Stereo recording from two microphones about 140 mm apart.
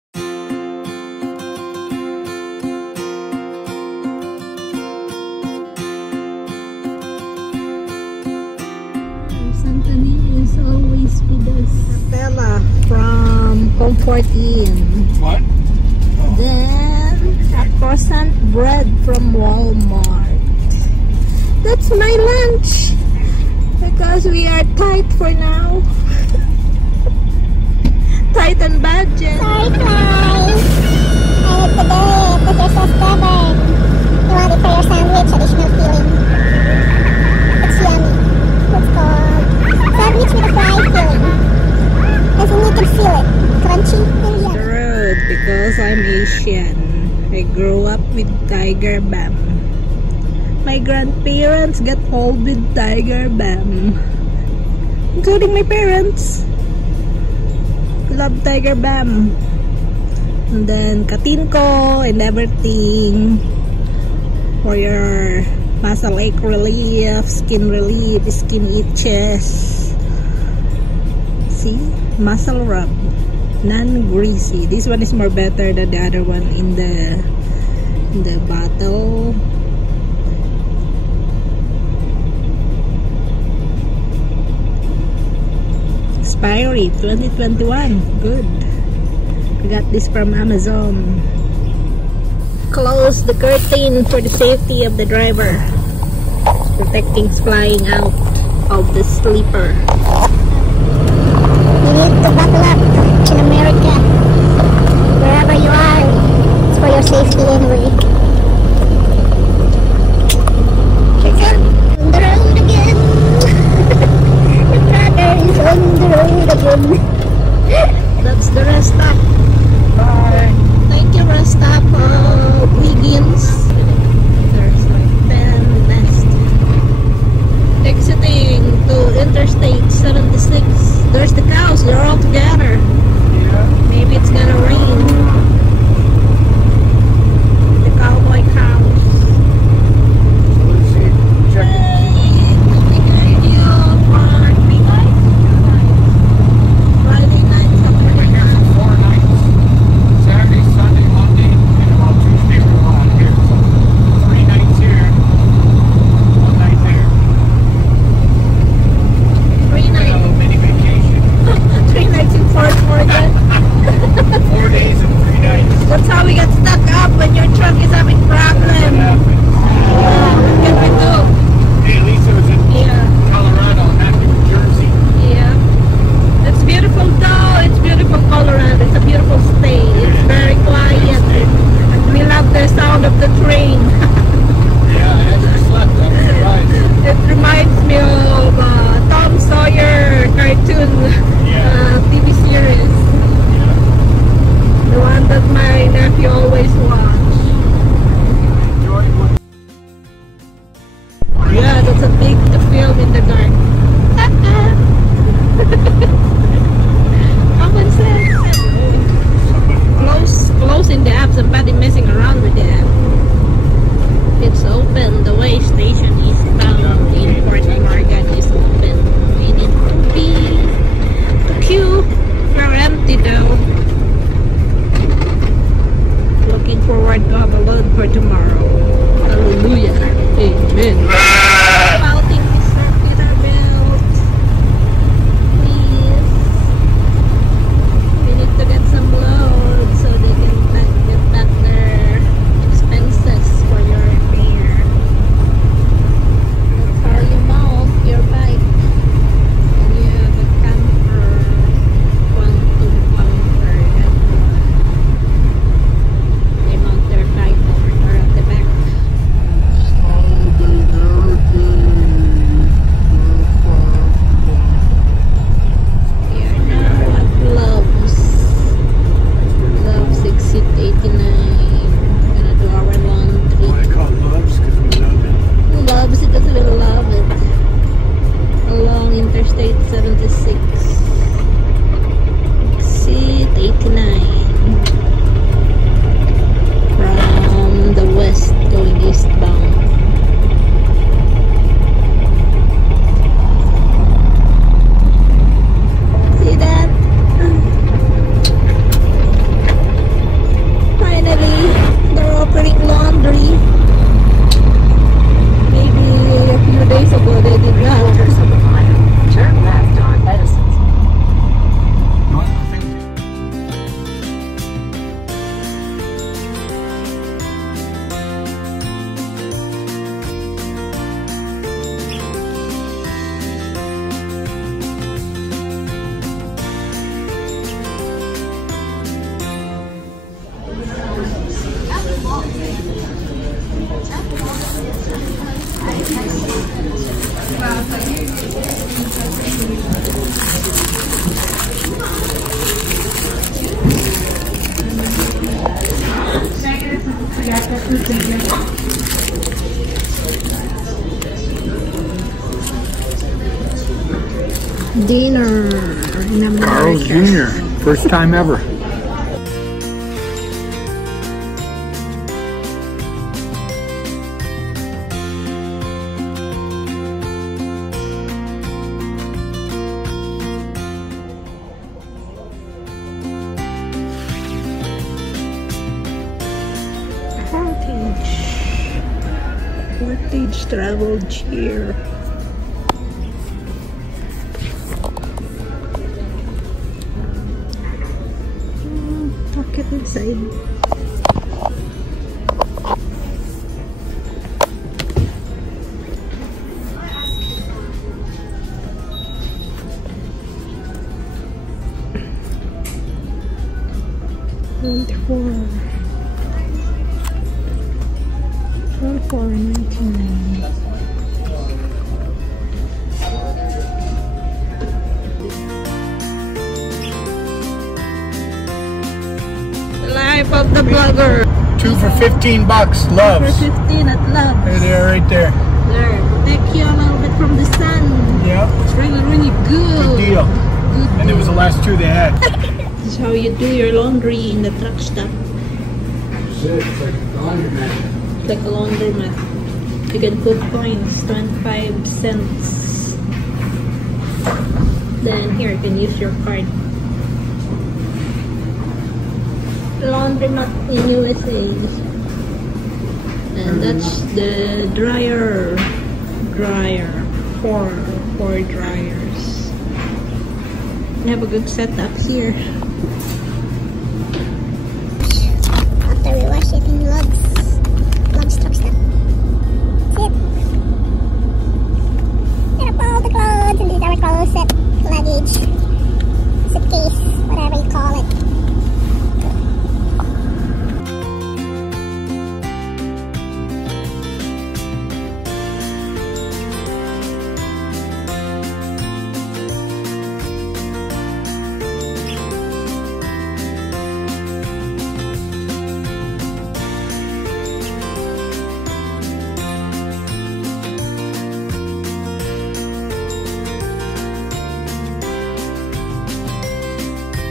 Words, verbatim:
Stella from Comfort Inn. What? Oh. Then a croissant bread from Walmart. That's my lunch because we are tight for now. Tight on budget. Tight, guys. And today, this is so stubborn. You want it for your sandwich, additional filling. It's yummy. It's called sandwich with a fried filling. I think you can feel it, crunchy and yummy. The road, because I'm Asian. I grew up with Tiger Balm. My grandparents got old with Tiger Balm, including my parents. Love Tiger Balm. And then Katinko and everything for your muscle ache relief, skin relief, skin itches. See? Muscle rub, non-greasy. This one is more better than the other one in the in the bottle. Expiry twenty twenty-one. Good. I got this from Amazon. Close the curtain for the safety of the driver. Protecting flying out of the sleeper. You need to buckle up in America. Wherever you are, it's for your safety anyway. On the road again. The brother is on the road again. That's the rest stop. Bye. Thank you, rest stop of Wiggins. There's like ten left. Exiting to Interstate seventy-six. There's the cows, they're all together. Yeah. Maybe it's gonna rain. The cowboy cows. Let's see. Check it. Friday night, Saturday night. Four nights. Saturday, Sunday, Monday, and about Tuesday we're on here. So three nights here, one night there. Three nights. So mini vacation. Three nights in Fort Morgan. Four days and three nights. That's how we get stuck up when your truck is having problems. Yeah, what can we do? Hey, at least it was in yeah. Colorado, not New Jersey. Yeah. It's beautiful though. It's beautiful Colorado. It's a beautiful state. It's very quiet. We love the sound of the train. Yeah, I actually slept. I was surprised. It reminds me of uh, Tom Sawyer cartoon yeah. uh, T V series. Yeah. The one that my nephew always watched. Yeah, that's a big to film in the dark. Common sense. Close, close in the app. Somebody messing around with the app. It's open. The way station is found in Fort Morgan is open. We need to be to queue. We're empty though. Looking forward to have a load for tomorrow. Hallelujah. Amen. Pouting Mister Peterbilt. Please. We need to get some load so they can back, get back their expenses for your repair. That's how you mount your bike. And you have a camper, quantum camper, that one. They mount their bike over or at the back. Dinner in America. Carl's Junior First time ever. Portage. Portage Travel Cheer. Pocket inside. Twenty-four. Twenty-four ninety-nine. Life of the blogger. Two for fifteen bucks. Loves. Two for fifteen at Loves. There they are, right there. There. Take you a little bit from the sun. Yeah. It's really, really good. Good deal. Good and deal. It was the last two they had. This is how you do your laundry in the truck stop. Shit, it's like a laundromat. It's like a laundromat. You can put coins, twenty-five cents. Then here you can use your card. Laundromat in U S A. And that's the dryer. Dryer. Four. Four dryers. We have a good setup here. After we wash it in Loves. Loves truck stop. That's it. Set up all the clothes, and these are our closet, luggage, suitcase, whatever you call it.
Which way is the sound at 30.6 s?
Centre (ahead or behind).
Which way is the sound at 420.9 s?
10° right (ahead or behind).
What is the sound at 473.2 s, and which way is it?
Child singing, 5° left (ahead or behind).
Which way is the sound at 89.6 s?
15° left (ahead or behind).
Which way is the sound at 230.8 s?
Centre (ahead or behind).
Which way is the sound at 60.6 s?
20° left (ahead or behind).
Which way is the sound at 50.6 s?
20° left (ahead or behind).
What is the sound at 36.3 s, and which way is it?
Neigh, 5° right (ahead or behind).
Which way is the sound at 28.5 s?
5° left (ahead or behind).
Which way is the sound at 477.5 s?
15° left (ahead or behind).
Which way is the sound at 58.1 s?
20° left (ahead or behind).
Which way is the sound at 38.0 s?
5° left (ahead or behind).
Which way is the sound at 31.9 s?
15° left (ahead or behind).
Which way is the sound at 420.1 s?
5° right (ahead or behind).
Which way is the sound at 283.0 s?
15° right (ahead or behind).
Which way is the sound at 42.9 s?
20° left (ahead or behind).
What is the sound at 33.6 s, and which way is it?
Vehicle, centre (ahead or behind).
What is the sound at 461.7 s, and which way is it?
Child singing, 10° left (ahead or behind).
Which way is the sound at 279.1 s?
10° right (ahead or behind).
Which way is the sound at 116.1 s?
Centre (ahead or behind).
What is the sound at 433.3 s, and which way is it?
Speech, centre (ahead or behind).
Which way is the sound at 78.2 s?
20° left (ahead or behind).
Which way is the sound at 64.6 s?
20° left (ahead or behind).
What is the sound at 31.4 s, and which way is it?
Vehicle, 10° left (ahead or behind).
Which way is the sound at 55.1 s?
20° left (ahead or behind).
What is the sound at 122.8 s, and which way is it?
Vehicle, 25° left (ahead or behind).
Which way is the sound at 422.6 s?
Centre (ahead or behind).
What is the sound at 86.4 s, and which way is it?
Speech, 15° left (ahead or behind).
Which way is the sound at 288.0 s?
5° right (ahead or behind).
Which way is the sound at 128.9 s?
5° left (ahead or behind).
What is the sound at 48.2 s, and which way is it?
Speech, 20° left (ahead or behind).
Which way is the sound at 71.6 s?
20° left (ahead or behind).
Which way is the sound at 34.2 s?
10° left (ahead or behind).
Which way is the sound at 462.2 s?
25° left (ahead or behind).